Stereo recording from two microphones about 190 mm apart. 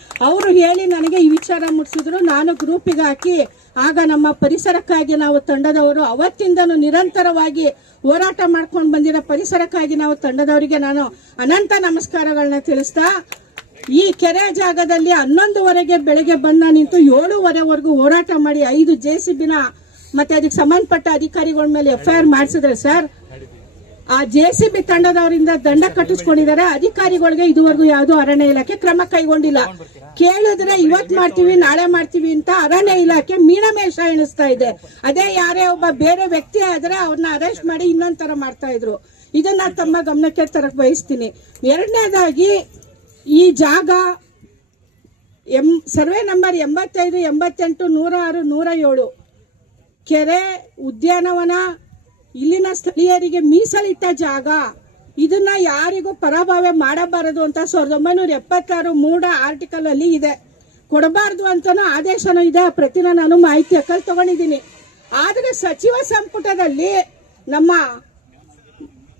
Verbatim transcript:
ಅವರು ಹೇಳಿ ನನಗೆ ಈ ವಿಚಾರ ಮುಟ್ಟಿಸಿದ್ರು. ನಾನು ಗ್ರೂಪಿಗೆ ಹಾಕಿ ಆಗ ನಮ್ಮ ಪರಿಸರಕ್ಕಾಗಿ ನಾವು ತಂಡದವರು ಅವತ್ತಿಂದನೂ ನಿರಂತರವಾಗಿ ಹೋರಾಟ ಮಾಡ್ಕೊಂಡು ಬಂದಿರೋ ಪರಿಸರಕ್ಕಾಗಿ ನಾವು ತಂಡದವರಿಗೆ ನಾನು ಅನಂತ ನಮಸ್ಕಾರಗಳನ್ನ ತಿಳಿಸ್ತಾ, ಈ ಕೆರೆ ಜಾಗದಲ್ಲಿ ಹನ್ನೊಂದುವರೆಗೆ ಬೆಳಗ್ಗೆ ಬಂದ ನಿಂತು ಏಳುವರೆವರೆಗೂ ಹೋರಾಟ ಮಾಡಿ ಐದು ಜೆ ಸಿ ಬಿನ ಮತ್ತೆ ಅದಕ್ಕೆ ಸಂಬಂಧಪಟ್ಟ ಅಧಿಕಾರಿಗಳ ಮೇಲೆ ಎಫ್ ಐ ಆರ್ ಮಾಡಿಸಿದ್ರೆ ಸರ್, ಆ ಜೆ ಸಿ ಬಿ ತಂಡದವರಿಂದ ದಂಡ ಕಟ್ಟಿಸ್ಕೊಂಡಿದ್ದಾರೆ. ಅಧಿಕಾರಿಗಳಿಗೆ ಇದುವರೆಗೂ ಯಾವ್ದು ಅರಣ್ಯ ಇಲಾಖೆ ಕ್ರಮ ಕೈಗೊಂಡಿಲ್ಲ. ಕೇಳಿದ್ರೆ ಇವತ್ ಮಾಡ್ತೀವಿ ನಾಳೆ ಮಾಡ್ತೀವಿ ಅಂತ ಅರಣ್ಯ ಇಲಾಖೆ ಮೀನಮೇಷ ಎಣಿಸ್ತಾ ಇದೆ. ಅದೇ ಯಾರೇ ಒಬ್ಬ ಬೇರೆ ವ್ಯಕ್ತಿ ಆದ್ರೆ ಅವ್ರನ್ನ ಅರೆಸ್ಟ್ ಮಾಡಿ ಇನ್ನೊಂದ್ ತರ ಮಾಡ್ತಾ ಇದ್ರು. ಇದನ್ನ ತಮ್ಮ ಗಮನಕ್ಕೆ ತರಕ್ ಬಯಸ್ತೀನಿ. ಎರಡನೇದಾಗಿ ಈ ಜಾಗ ಎಂ ಸರ್ವೆ ನಂಬರ್ ಎಂಬತ್ತೈದು ಎಂಬತ್ತೆಂಟು ನೂರ ಆರು ನೂರ ಏಳು ಕೆರೆ ಉದ್ಯಾನವನ ಇಲ್ಲಿನ ಸ್ಥಳೀಯರಿಗೆ ಮೀಸಲಿಟ್ಟ ಜಾಗ. ಇದನ್ನ ಯಾರಿಗೂ ಪರಾಭವ ಮಾಡಬಾರದು ಅಂತ ಸಾವಿರದ ಒಂಬೈನೂರ ಎಪ್ಪತ್ತಾರು ಮೂಡ ಆರ್ಟಿಕಲ್ ಅಲ್ಲಿ ಇದೆ. ಕೊಡಬಾರದು ಅಂತಾನು ಆದೇಶನೂ ಇದೆ. ಪ್ರತಿನ ನಾನು ಮಾಹಿತಿ ಹಕ್ಕಲ್ಲಿ ತಗೊಂಡಿದ್ದೀನಿ. ಆದ್ರೆ ಸಚಿವ ಸಂಪುಟದಲ್ಲಿ ನಮ್ಮ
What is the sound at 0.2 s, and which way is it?
Speech, 65° left (ahead or behind).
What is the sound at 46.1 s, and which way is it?
Speech, 65° left (ahead or behind).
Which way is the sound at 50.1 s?
65° left (ahead or behind).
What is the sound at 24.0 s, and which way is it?
A woman's voice, 65° left (ahead or behind).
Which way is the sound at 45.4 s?
65° left (ahead or behind).